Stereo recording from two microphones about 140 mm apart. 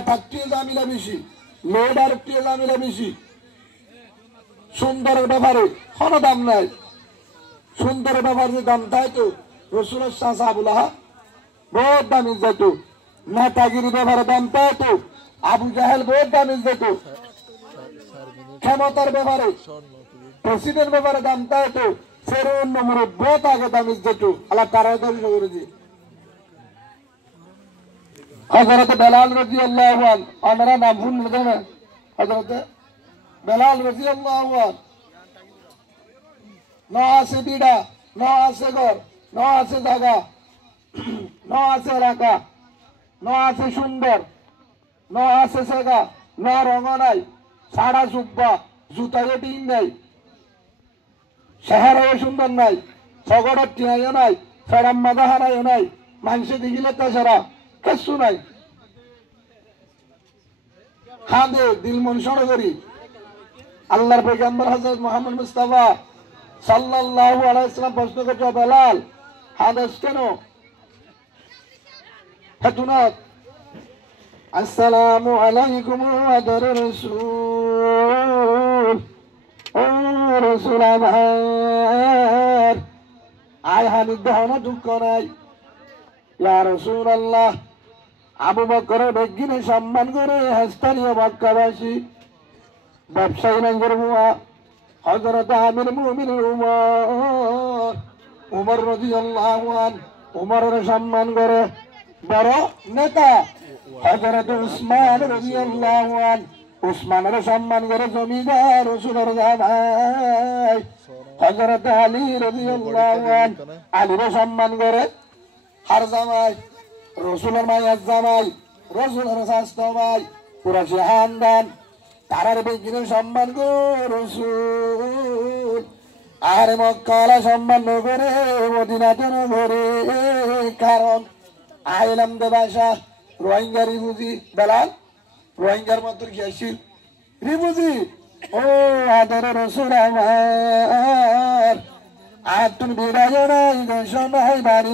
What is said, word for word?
আত্মীয় জামিলা বেশি লোড আর আত্মীয় জামিলা বেশি সুন্দরের ব্যাপারে কোনো দাম নাই সুন্দরের ব্যাপারে যে দাম তাই তো রসুলের চাচা আবু লাহাব বহুত দামি যেত নেতাগিরি ব্যাপারে দাম তাই তো আবু জাহেল বহুত দামি যেত ক্ষমতার ব্যাপারে প্রেসিডেন্ট ব্যাপারে দাম তাই তো ফেরুন নমরুদ বহুত আগে দামি যেত আল্লাহ তাড়াতাড়ি করেছি হযরত বেলাল রাদিয়াল্লাহু আনহু আমরা নাম ভুল দেন হযরত বেলাল রাদিয়াল্লাহু আনহু না আছে বিড়া না আছে ঘর না আছে জায়গা না আছে এলাকা না আছে সুন্দর না আছে সেগা না রঙ নাই সাড়া জুব্বা জুতা টিন নাই শহরেও সুন্দর নাই শহরের টিনাইও নাই ফেরাম মাদাহারাইও নাই মানুষে দেখিলে তাছাড়া কিছু নাই হাঁদে দিল মন সরে করি আল্লাহর পয়গম্বর হযরত মুহাম্মদ মুস্তাফা সাল্লাল্লাহু আলাইহি ওয়াসাল্লাম প্রশ্ন করছে বেলাল হাদেস কেন হেতুনাত আসসালামু আলাইকুম ওয়া রাসূল ও রাসূল আমার আয় হানি দহন দুঃখ নাই ইয়া রাসূলুল্লাহ আবু বকরের বেগিনে সম্মান করে স্থানীয় মক্কাবাসী ব্যবসায়ী নগর হুয়া হযরত আমির মুমিনিন উমর উমর রাদিয়াল্লাহু আনহু উমরের সম্মান করে বড় নেতা হযরত উসমান রাদিয়াল্লাহু আনহু উসমানের সম্মান করে জমিদার রাসূলের জামাই হযরত আলী রাদিয়াল্লাহু আনহু আলীর সম্মান করে হার জামাই রাসূলের মায়ের জামাই রাসূলের শাস্ত্র ভাই পুরা জাহান্নাম তারার বেগিনে সম্মান করে রাসূল আর মক্কালা সম্মান করে মদিনাতে নগরে কারণ আইলাম দে ভাষা রোহিঙ্গা রিফিউজি বেলাল রোহিঙ্গার মতো কি আসিল রিফিউজি ও আদর রাসূল আমার আর তুমি বিরাজ নাই দেশ নাই বাড়ি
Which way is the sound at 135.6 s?
20° left (ahead or behind).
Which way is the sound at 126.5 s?
20° left (ahead or behind).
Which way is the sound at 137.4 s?
20° left (ahead or behind).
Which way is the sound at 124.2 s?
15° left (ahead or behind).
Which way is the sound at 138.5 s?
20° left (ahead or behind).